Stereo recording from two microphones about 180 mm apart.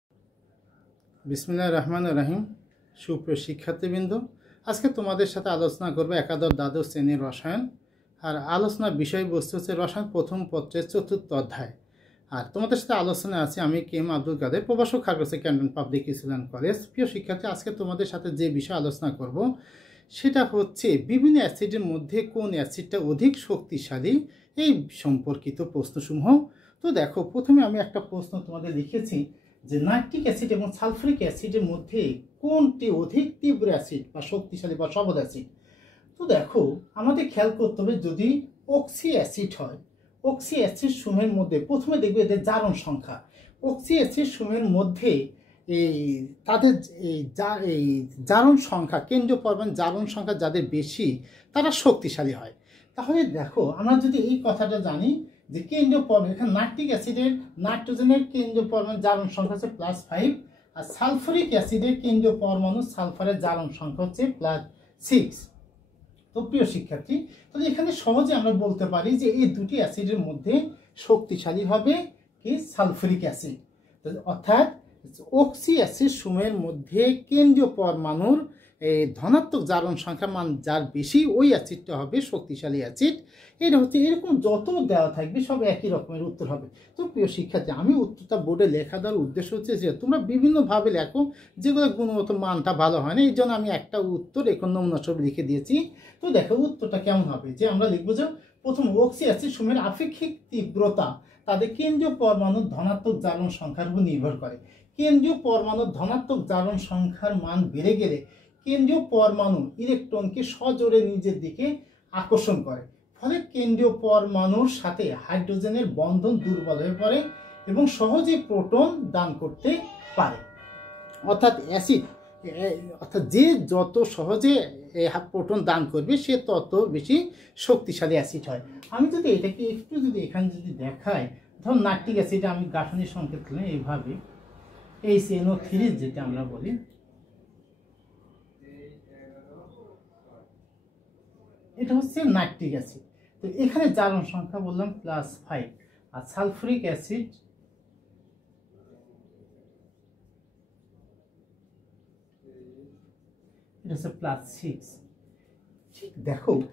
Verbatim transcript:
বিসমিল্লাহির রহমানির রহিম। সুপ্রিয় শিক্ষার্থীবৃন্দ, আজকে তোমাদের সাথে আলোচনা করব একাদশ দ্বাদশ শ্রেণীর রসায়ন। আর আলোচনার বিষয়বস্তু হচ্ছে রসায়ন প্রথম পত্রের চতুর্থ অধ্যায়। আর তোমাদের সাথে আলোচনা আছে আমি কে এম আব্দুল কাদের, প্রভাষক Khagrachari Canton public school college. প্রিয় শিক্ষার্থী, আজকে তোমাদের সাথে যে বিষয় আলোচনা করব সেটা হচ্ছে বিভিন্ন অ্যাসিডের মধ্যে কোন অ্যাসিডটা অধিক শক্তিশালী, এই সম্পর্কিত প্রশ্নসমূহ। তো দেখো, প্রথমে আমি একটা প্রশ্ন তোমাদের লিখেছি যে নাইট্রিক অ্যাসিড এবং সালফারিক অ্যাসিডের মধ্যে কোনটি অধিক তীব্র অ্যাসিড বা শক্তিশালী বা সবল অ্যাসিড। তো দেখো, আমাদের খেয়াল করতে হবে যদি অক্সি অ্যাসিড হয়, অক্সি অ্যাসিড সমূহের মধ্যে প্রথমে দেখবে এদের জারণ সংখ্যা। অক্সি অ্যাসিড সমূহের মধ্যে এই তাদের এই যা এই জারণ সংখ্যা, কেন্দ্রীয় পরমাণু জারণ সংখ্যা যাদের বেশি তারা শক্তিশালী হয়। তাহলে দেখো, আমরা যদি এই কথাটা জানি যে কেন্দ্রীয় পরমাণু, এখানে নাইট্রিক অ্যাসিডের নাইট্রোজেনের কেন্দ্রীয় পরমাণু জারণ সংখ্যা হচ্ছে প্লাস ফাইভ, আর সালফারিক অ্যাসিডের কেন্দ্রীয় পরমাণু সালফারের জারণ সংখ্যা হচ্ছে প্লাস সিক্স। তো প্রিয় শিক্ষার্থী, তাহলে এখানে সহজে আমরা বলতে পারি যে এই দুটি অ্যাসিডের মধ্যে শক্তিশালী হবে কি সালফারিক অ্যাসিড। অর্থাৎ অক্সি অ্যাসিড সমূহের মধ্যে কেন্দ্রীয় পরমাণুর এই ধনাত্মক জারণ সংখ্যা মান যার বেশি ওই অ্যাসিডটা হবে শক্তিশালী অ্যাসিড। এটা হচ্ছে এরকম যত দেওয়া থাকবে সব একই রকমের উত্তর হবে। তো প্রিয় শিক্ষার্থী, আমি উত্তরটা বোর্ডে লেখা দেওয়ার উদ্দেশ্য হচ্ছে যে তোমরা বিভিন্নভাবে লেখো, যেগুলো গুণগত মানটা ভালো হয় না, এই জন্য আমি একটা উত্তর এখন নমুনা সব লিখে দিয়েছি। তো দেখো উত্তরটা কেমন হবে, যে আমরা লিখবো যে প্রথম অক্সি অ্যাসিড সমূহের আপেক্ষিক তীব্রতা তাদের কেন্দ্রীয় পরমাণুর ধনাত্মক জারণ সংখ্যার উপর নির্ভর করে। কেন্দ্রীয় পরমাণুর ধনাত্মক জারণ সংখ্যার মান বেড়ে গেলে কেন্দ্রীয় পরমাণু ইলেকট্রনকে সজোরে নিজের দিকে আকর্ষণ করে, ফলে কেন্দ্রীয় পরমাণুর সাথে হাইড্রোজেনের বন্ধন দুর্বল হয়ে পড়ে এবং সহজে প্রোটন দান করতে পারে। অর্থাৎ অ্যাসিড অর্থাৎ যে যত সহজে প্রোটন দান করবে সে তত বেশি শক্তিশালী অ্যাসিড হয়। আমি যদি এটাকে একটু যদি এখানে যদি দেখাই, ধর নাইট্রিক অ্যাসিড আমি গাঠনিক সংকেত করলাম এইভাবে, এইচ এন ও থ্রি যেটা আমরা বলি, এটা হচ্ছে নাইট্রিক অ্যাসিড। তো এখানে জারণ সংখ্যা বললাম প্লাস ফাইভ, আর সালফারিক অ্যাসিড এটা হচ্ছে প্লাস সিক্স। ঠিক দেখো,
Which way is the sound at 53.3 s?
15° left (ahead or behind).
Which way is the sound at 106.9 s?
20° left (ahead or behind).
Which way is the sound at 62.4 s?
35° left (ahead or behind).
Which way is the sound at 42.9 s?
35° left (ahead or behind).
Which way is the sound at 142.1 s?
10° left (ahead or behind).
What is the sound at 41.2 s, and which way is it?
Speech, 35° left (ahead or behind).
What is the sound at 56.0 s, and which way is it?
Speech, 40° left (ahead or behind).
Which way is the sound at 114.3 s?
40° left (ahead or behind).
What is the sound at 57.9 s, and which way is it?
Speech, 25° left (ahead or behind).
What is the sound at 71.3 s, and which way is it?
Speech, 25° left (ahead or behind).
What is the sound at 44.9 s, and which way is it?
Speech, 35° left (ahead or behind).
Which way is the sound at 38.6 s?
45° left (ahead or behind).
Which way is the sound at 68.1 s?
35° left (ahead or behind).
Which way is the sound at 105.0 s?
35° left (ahead or behind).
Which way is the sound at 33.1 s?
45° left (ahead or behind).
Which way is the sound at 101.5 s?
35° left (ahead or behind).